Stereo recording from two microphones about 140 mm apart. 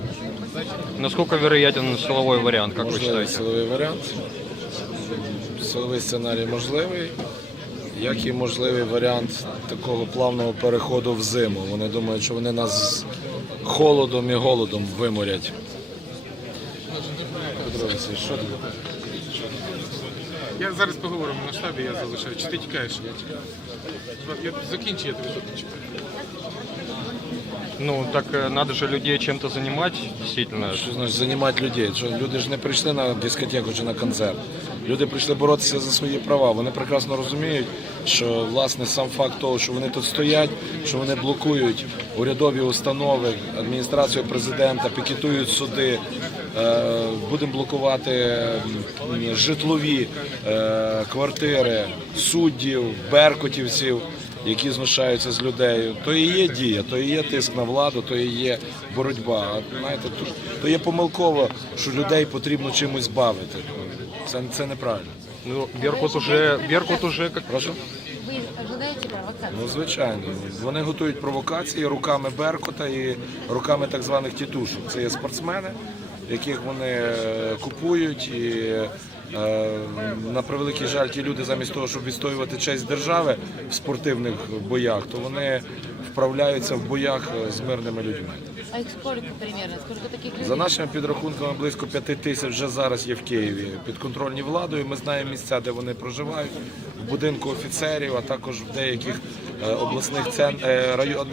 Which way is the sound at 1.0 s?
5° right (ahead or behind).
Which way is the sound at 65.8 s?
10° left (ahead or behind).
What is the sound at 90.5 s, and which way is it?
A man's voice, 10° right (ahead or behind).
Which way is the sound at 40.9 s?
10° right (ahead or behind).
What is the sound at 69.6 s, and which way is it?
Speech, 10° right (ahead or behind).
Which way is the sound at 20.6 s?
Centre (ahead or behind).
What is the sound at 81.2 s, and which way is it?
A man's voice, 5° right (ahead or behind).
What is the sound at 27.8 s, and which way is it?
Speech, centre (ahead or behind).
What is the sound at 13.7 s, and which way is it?
A man's voice, 15° right (ahead or behind).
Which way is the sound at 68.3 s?
35° left (ahead or behind).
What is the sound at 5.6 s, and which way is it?
A man's voice, 15° right (ahead or behind).